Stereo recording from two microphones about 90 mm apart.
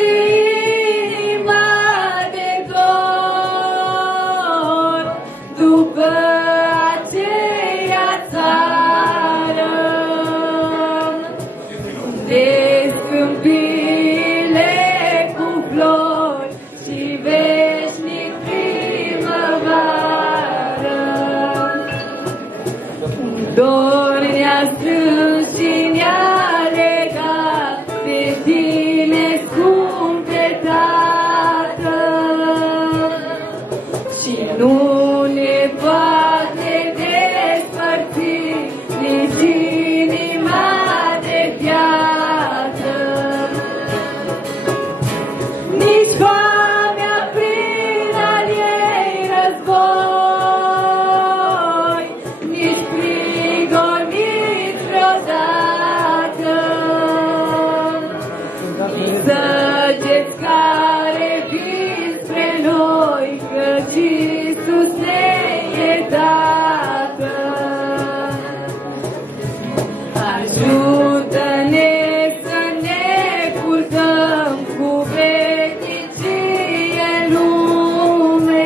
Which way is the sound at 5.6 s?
20° left (ahead or behind).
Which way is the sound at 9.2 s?
20° left (ahead or behind).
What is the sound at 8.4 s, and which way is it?
Singing, 20° left (ahead or behind).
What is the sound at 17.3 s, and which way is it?
Female singing, 20° left (ahead or behind).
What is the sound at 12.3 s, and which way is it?
Female singing, 20° left (ahead or behind).